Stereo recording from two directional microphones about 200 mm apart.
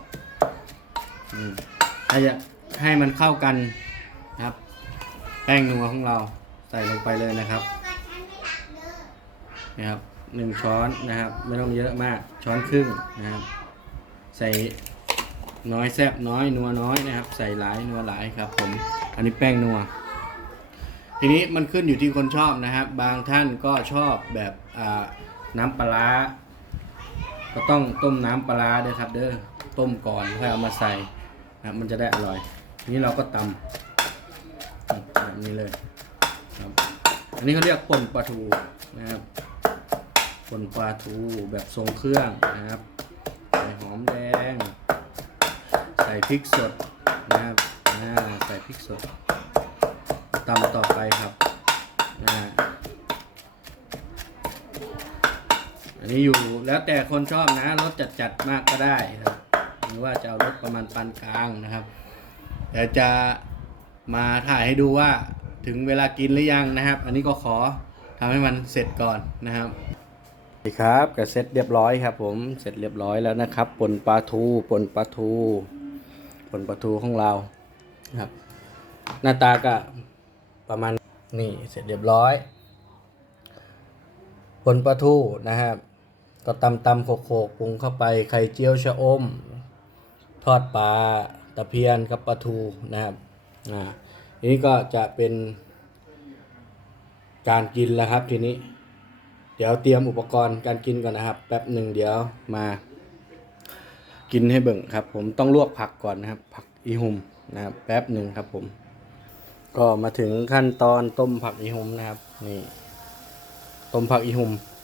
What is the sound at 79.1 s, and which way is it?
Speech, 5° right (ahead or behind).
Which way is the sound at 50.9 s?
10° right (ahead or behind).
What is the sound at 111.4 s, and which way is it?
Speech, 25° left (ahead or behind).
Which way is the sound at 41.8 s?
55° right (ahead or behind).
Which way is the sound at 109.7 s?
20° left (ahead or behind).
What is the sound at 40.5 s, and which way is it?
Speech, 55° right (ahead or behind).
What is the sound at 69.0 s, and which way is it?
Speech, 45° right (ahead or behind).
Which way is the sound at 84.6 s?
15° left (ahead or behind).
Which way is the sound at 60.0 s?
50° right (ahead or behind).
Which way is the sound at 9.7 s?
45° right (ahead or behind).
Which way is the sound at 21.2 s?
40° right (ahead or behind).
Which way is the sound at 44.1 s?
50° right (ahead or behind).